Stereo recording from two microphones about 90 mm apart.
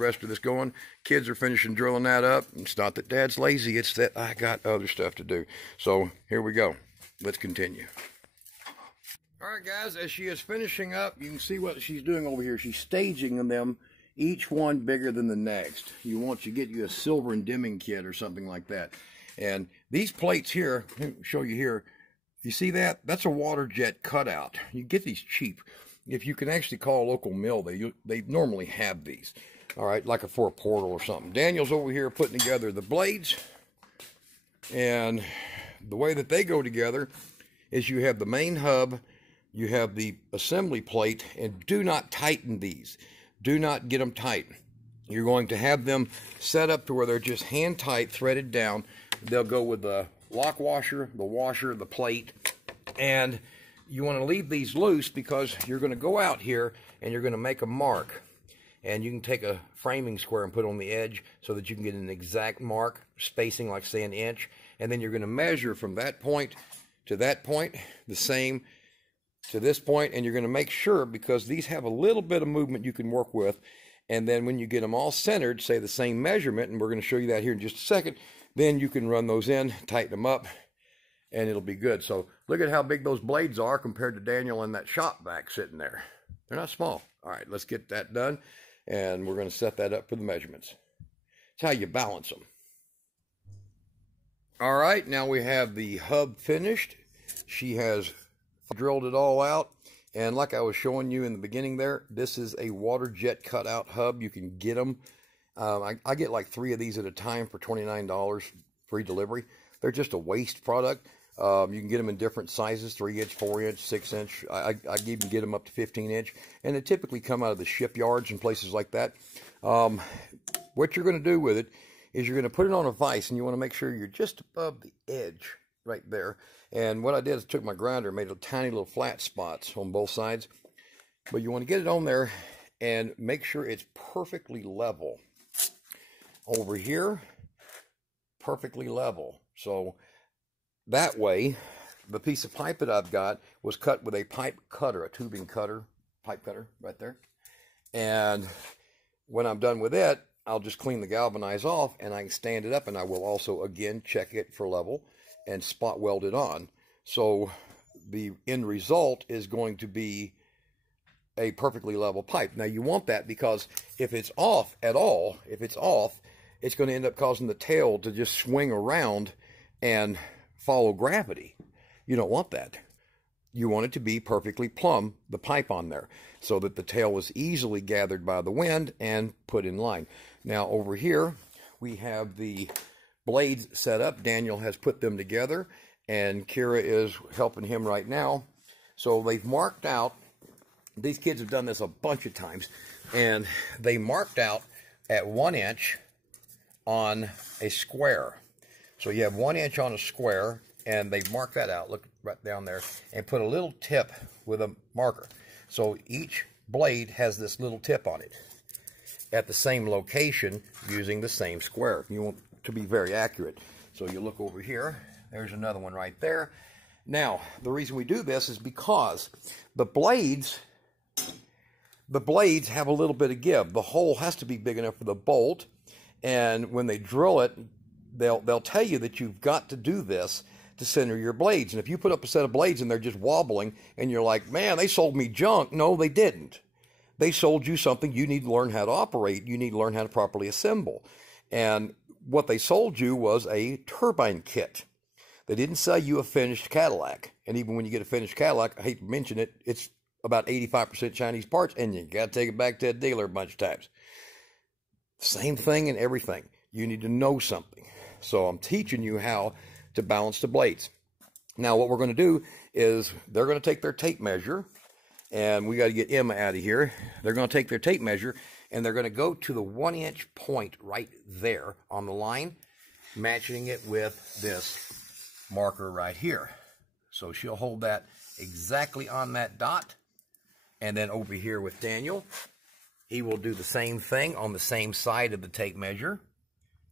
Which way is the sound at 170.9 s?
5° right (ahead or behind).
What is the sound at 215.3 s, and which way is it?
Speech, 5° right (ahead or behind).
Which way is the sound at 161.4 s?
10° right (ahead or behind).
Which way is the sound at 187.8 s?
30° right (ahead or behind).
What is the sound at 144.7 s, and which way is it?
Speech, 10° left (ahead or behind).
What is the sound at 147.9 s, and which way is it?
Speech, 65° right (ahead or behind).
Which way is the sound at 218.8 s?
60° right (ahead or behind).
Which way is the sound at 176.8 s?
10° right (ahead or behind).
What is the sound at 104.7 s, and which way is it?
Speech, 15° right (ahead or behind).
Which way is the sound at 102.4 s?
Centre (ahead or behind).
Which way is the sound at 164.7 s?
15° right (ahead or behind).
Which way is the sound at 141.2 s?
10° right (ahead or behind).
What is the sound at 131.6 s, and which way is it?
Speech, 15° right (ahead or behind).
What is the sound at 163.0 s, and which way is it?
Speech, 15° right (ahead or behind).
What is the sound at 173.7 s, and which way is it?
Speech, 35° right (ahead or behind).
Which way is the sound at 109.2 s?
15° right (ahead or behind).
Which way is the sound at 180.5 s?
15° right (ahead or behind).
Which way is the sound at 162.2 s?
20° right (ahead or behind).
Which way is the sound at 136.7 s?
20° right (ahead or behind).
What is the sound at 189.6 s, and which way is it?
Speech, 15° right (ahead or behind).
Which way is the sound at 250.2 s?
15° right (ahead or behind).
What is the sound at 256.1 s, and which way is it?
Speech, 20° right (ahead or behind).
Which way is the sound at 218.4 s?
50° right (ahead or behind).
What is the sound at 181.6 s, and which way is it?
Speech, 75° right (ahead or behind).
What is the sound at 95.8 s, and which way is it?
Speech, 5° right (ahead or behind).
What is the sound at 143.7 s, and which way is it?
Speech, centre (ahead or behind).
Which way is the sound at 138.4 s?
Centre (ahead or behind).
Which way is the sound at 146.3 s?
10° right (ahead or behind).